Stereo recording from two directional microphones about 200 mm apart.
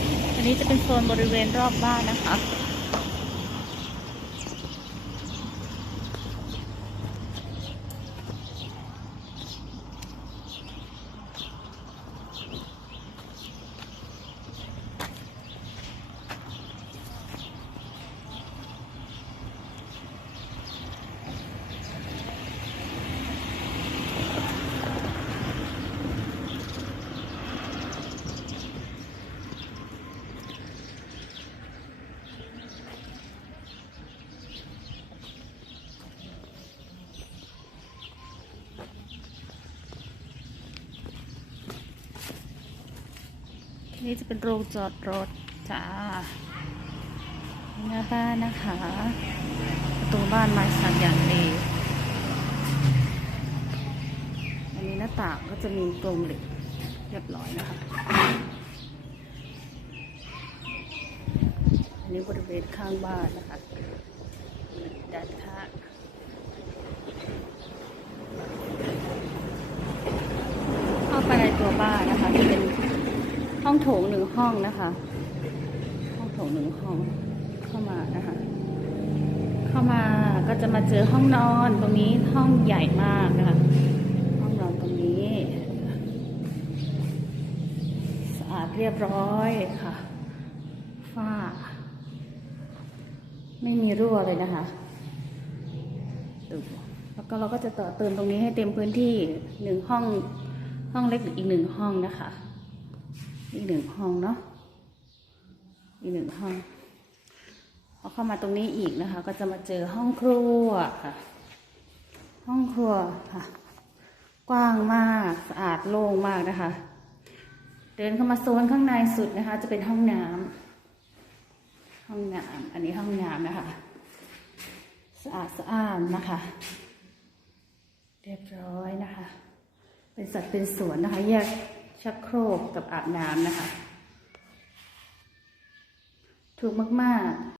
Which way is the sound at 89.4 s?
5° right (ahead or behind).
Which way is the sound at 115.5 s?
5° right (ahead or behind).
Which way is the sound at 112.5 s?
15° right (ahead or behind).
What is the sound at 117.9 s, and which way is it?
A woman's voice, 5° right (ahead or behind).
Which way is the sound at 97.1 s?
10° right (ahead or behind).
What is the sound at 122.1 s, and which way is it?
A woman's voice, 5° right (ahead or behind).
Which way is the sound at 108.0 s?
10° right (ahead or behind).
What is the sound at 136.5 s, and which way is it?
Speech, 10° left (ahead or behind).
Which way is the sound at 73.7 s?
Centre (ahead or behind).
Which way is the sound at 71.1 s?
Centre (ahead or behind).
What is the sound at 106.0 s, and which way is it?
A woman's voice, 15° right (ahead or behind).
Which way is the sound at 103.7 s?
10° right (ahead or behind).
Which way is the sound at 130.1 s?
10° right (ahead or behind).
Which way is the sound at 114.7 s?
10° right (ahead or behind).